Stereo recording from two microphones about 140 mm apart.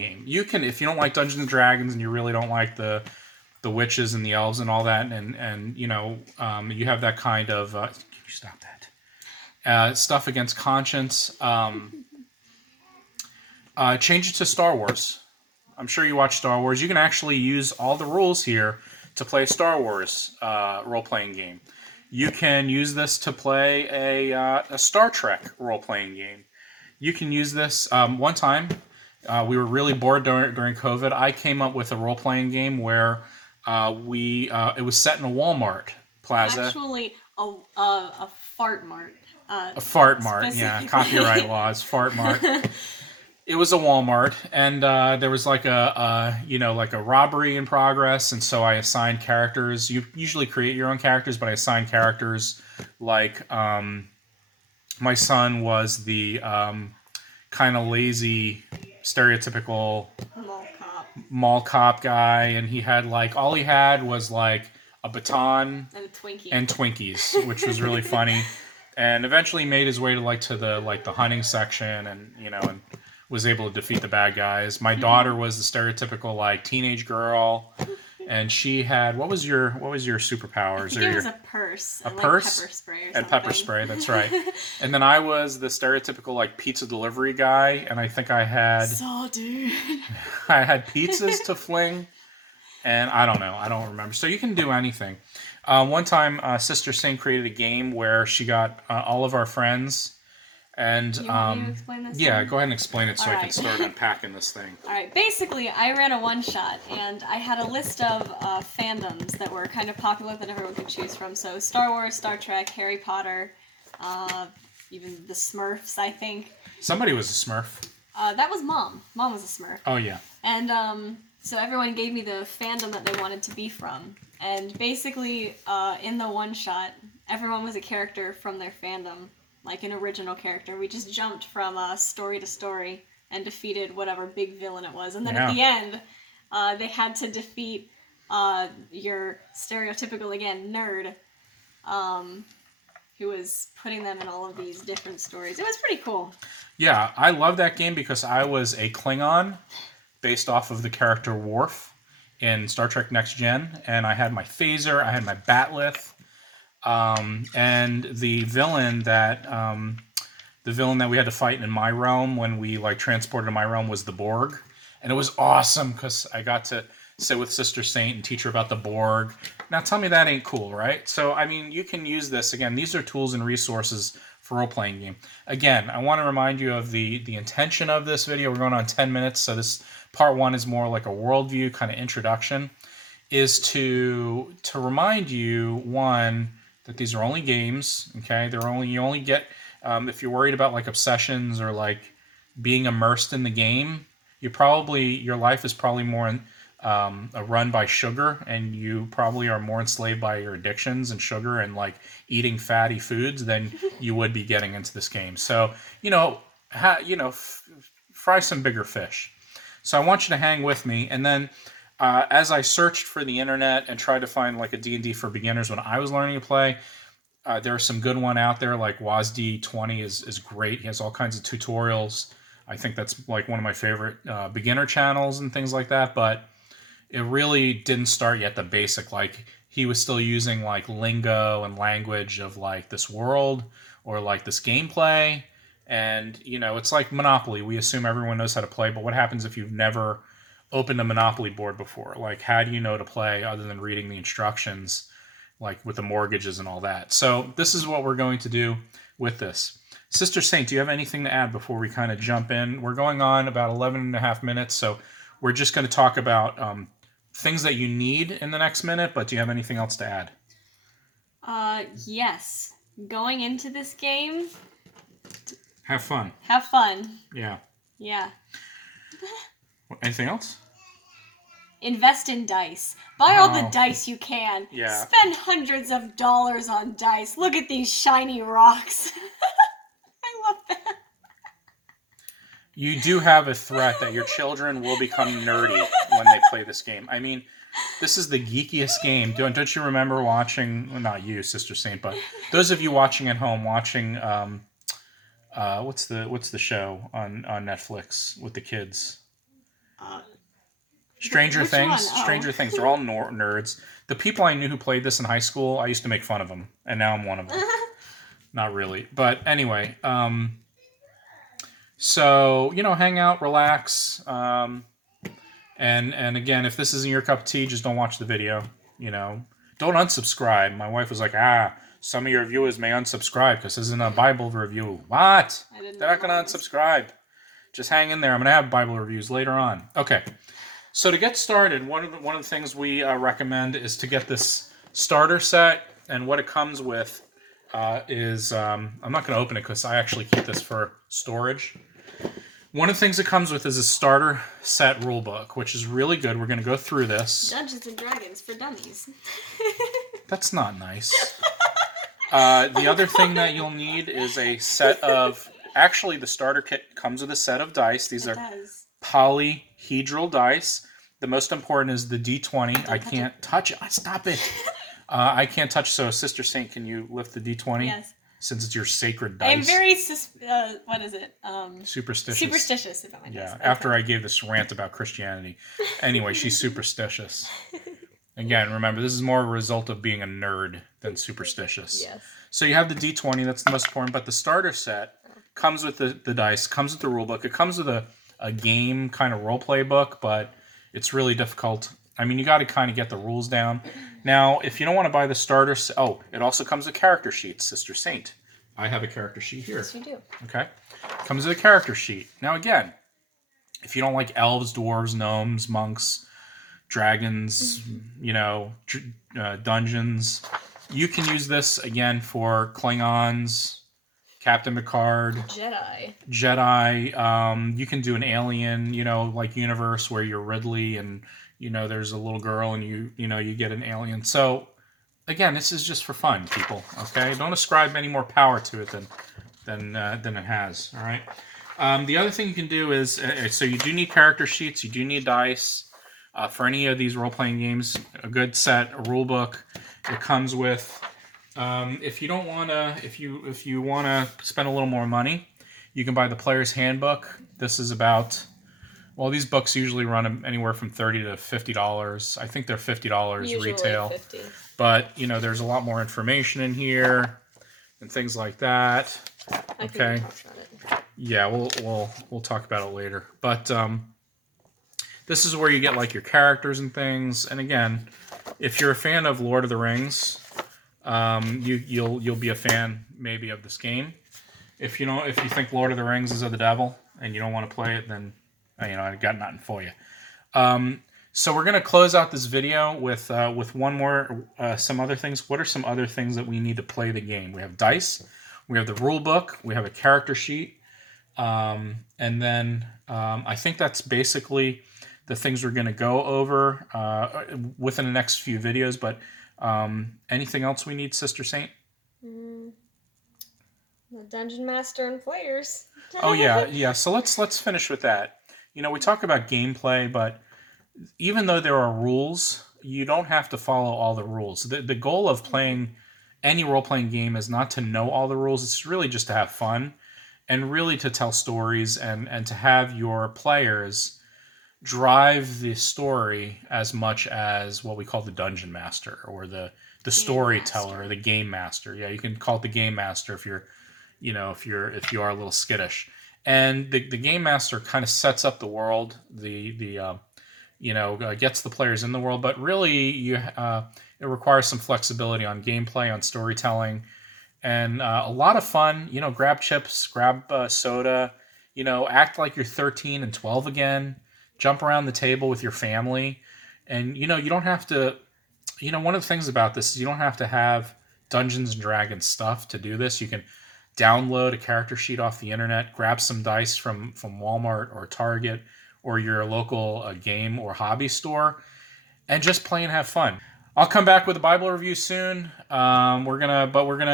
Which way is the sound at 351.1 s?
45° left (ahead or behind).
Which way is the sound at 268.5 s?
25° right (ahead or behind).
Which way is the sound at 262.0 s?
45° left (ahead or behind).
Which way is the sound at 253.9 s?
25° right (ahead or behind).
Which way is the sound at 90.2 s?
25° right (ahead or behind).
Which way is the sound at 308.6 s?
30° right (ahead or behind).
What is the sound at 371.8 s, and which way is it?
Speech, 20° right (ahead or behind).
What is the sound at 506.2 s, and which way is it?
Speech, 25° right (ahead or behind).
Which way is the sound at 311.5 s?
30° right (ahead or behind).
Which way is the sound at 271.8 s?
45° left (ahead or behind).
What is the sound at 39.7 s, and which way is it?
Speech, 25° right (ahead or behind).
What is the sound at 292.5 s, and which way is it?
Speech, 25° right (ahead or behind).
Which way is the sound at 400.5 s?
15° right (ahead or behind).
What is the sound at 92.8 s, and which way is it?
Speech, 20° right (ahead or behind).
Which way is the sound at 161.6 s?
20° right (ahead or behind).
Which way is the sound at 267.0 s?
25° right (ahead or behind).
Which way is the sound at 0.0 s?
25° right (ahead or behind).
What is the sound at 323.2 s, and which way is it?
Speech, 25° right (ahead or behind).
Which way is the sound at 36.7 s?
40° left (ahead or behind).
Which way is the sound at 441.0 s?
35° right (ahead or behind).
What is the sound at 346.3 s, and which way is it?
Speech, 20° right (ahead or behind).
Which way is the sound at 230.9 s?
25° right (ahead or behind).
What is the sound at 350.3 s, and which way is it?
Speech, 25° right (ahead or behind).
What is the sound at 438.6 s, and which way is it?
Speech, 15° right (ahead or behind).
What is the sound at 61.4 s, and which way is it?
Speech, 20° right (ahead or behind).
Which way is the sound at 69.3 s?
15° right (ahead or behind).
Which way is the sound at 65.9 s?
40° left (ahead or behind).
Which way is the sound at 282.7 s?
25° right (ahead or behind).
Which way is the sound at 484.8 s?
10° right (ahead or behind).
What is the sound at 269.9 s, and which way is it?
Speech, 10° right (ahead or behind).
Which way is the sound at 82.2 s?
20° right (ahead or behind).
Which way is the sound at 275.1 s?
45° left (ahead or behind).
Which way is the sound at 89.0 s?
40° left (ahead or behind).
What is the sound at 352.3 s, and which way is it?
Speech, 20° right (ahead or behind).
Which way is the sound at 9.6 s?
25° right (ahead or behind).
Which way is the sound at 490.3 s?
40° right (ahead or behind).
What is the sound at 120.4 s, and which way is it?
Speech, 40° left (ahead or behind).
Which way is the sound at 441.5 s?
25° right (ahead or behind).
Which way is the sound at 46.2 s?
20° right (ahead or behind).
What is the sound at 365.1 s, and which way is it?
Speech, 20° right (ahead or behind).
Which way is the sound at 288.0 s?
25° right (ahead or behind).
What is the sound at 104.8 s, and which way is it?
A woman's voice, 45° left (ahead or behind).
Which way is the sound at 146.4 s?
25° right (ahead or behind).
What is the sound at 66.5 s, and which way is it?
Speech, 25° right (ahead or behind).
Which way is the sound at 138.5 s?
45° left (ahead or behind).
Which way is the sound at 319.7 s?
20° right (ahead or behind).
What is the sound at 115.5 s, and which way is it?
Speech, 40° left (ahead or behind).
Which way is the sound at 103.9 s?
20° right (ahead or behind).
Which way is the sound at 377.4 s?
35° left (ahead or behind).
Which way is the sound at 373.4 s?
20° right (ahead or behind).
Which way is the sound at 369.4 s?
50° left (ahead or behind).